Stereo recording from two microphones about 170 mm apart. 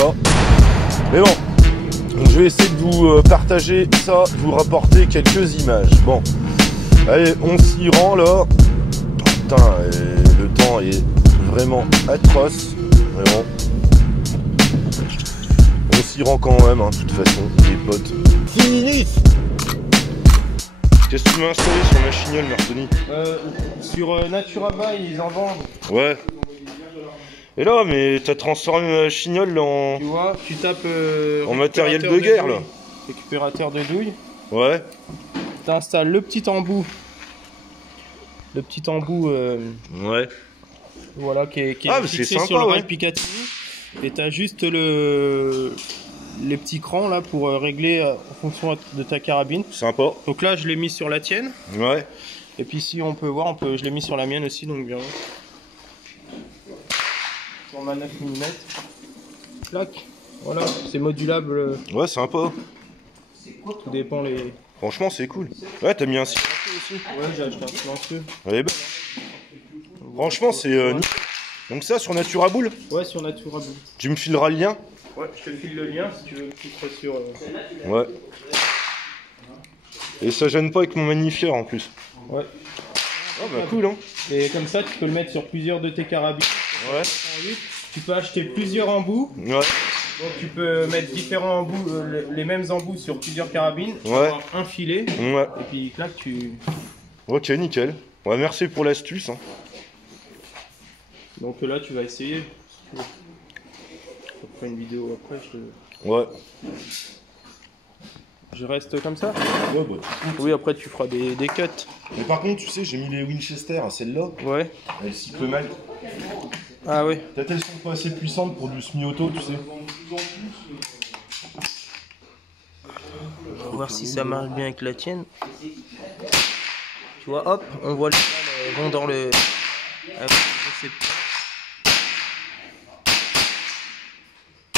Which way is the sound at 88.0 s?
35° left (ahead or behind).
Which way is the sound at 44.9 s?
55° right (ahead or behind).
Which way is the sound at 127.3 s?
5° left (ahead or behind).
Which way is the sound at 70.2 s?
Centre (ahead or behind).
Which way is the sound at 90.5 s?
5° left (ahead or behind).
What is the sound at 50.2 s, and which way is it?
Speech, 55° right (ahead or behind).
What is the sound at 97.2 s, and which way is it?
Speech, centre (ahead or behind).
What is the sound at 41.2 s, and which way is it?
Speech, 45° right (ahead or behind).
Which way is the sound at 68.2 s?
Centre (ahead or behind).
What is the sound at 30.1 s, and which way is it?
Speech, 65° right (ahead or behind).